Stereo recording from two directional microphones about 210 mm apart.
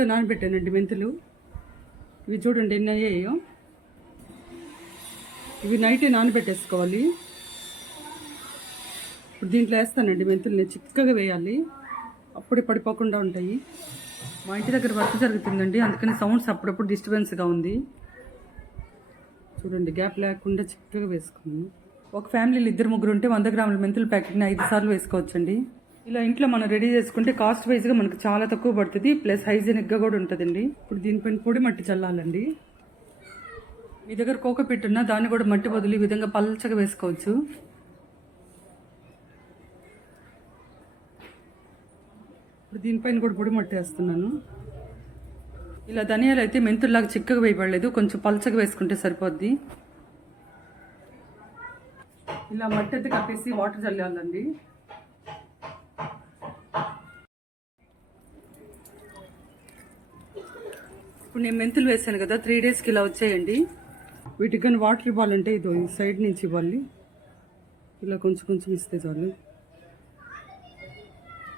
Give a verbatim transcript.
నానబెట్టానండి మెంతులు. ఇవి చూడండి ఎన్ని అయ్యాయో. ఇవి నైటే నానబెట్టేసుకోవాలి. ఇప్పుడు దీంట్లో వేస్తానండి మెంతుల్ని, చిక్కగా వేయాలి, అప్పుడే పడిపోకుండా ఉంటాయి. మా ఇంటి దగ్గర వర్క్ జరుగుతుందండి, అందుకని సౌండ్స్ అప్పుడప్పుడు డిస్టర్బెన్స్గా ఉంది. చూడండి గ్యాప్ లేకుండా చిక్కగా వేసుకుంది. ఒక ఫ్యామిలీలో ఇద్దరు ముగ్గురు ఉంటే వంద గ్రాముల మెంతుల ప్యాకెట్ని ఐదు సార్లు వేసుకోవచ్చండి. ఇలా ఇంట్లో మనం రెడీ చేసుకుంటే కాస్ట్ వైజ్గా మనకు చాలా తక్కువ పడుతుంది, ప్లస్ హైజీనిక్గా కూడా ఉంటుందండి. ఇప్పుడు దీనిపైన పొడి మట్టి చల్లాలండి. మీ దగ్గర కోకోపీట్ ఉన్నా దాన్ని కూడా మట్టి బదులు ఈ విధంగా పల్చగా వేసుకోవచ్చు. ఇప్పుడు దీనిపైన కూడా పొడి మట్టి వేస్తున్నాను. ఇలా ధనియాలు అయితే మెంతుల్లాగా చిక్కగా వేయబడలేదు, కొంచెం పల్చగా వేసుకుంటే సరిపోద్ది. ఇలా మట్టి అయితే కప్పేసి వాటర్ చల్లాలండి. ఇప్పుడు నేను మెంతులు వేసాను కదా, త్రీ డేస్కి ఇలా వచ్చాయండి. వీటికి కానీ వాటర్ ఇవ్వాలంటే ఇదో ఈ సైడ్ నుంచి ఇవ్వాలి. ఇలా కొంచెం కొంచెం ఇస్తే చాలు.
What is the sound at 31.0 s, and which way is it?
Speech, 45° right (ahead or behind).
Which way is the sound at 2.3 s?
30° right (ahead or behind).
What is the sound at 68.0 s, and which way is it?
Speech, 40° right (ahead or behind).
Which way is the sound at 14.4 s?
5° left (ahead or behind).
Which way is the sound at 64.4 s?
35° right (ahead or behind).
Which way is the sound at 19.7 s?
35° right (ahead or behind).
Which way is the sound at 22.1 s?
10° right (ahead or behind).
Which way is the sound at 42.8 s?
35° right (ahead or behind).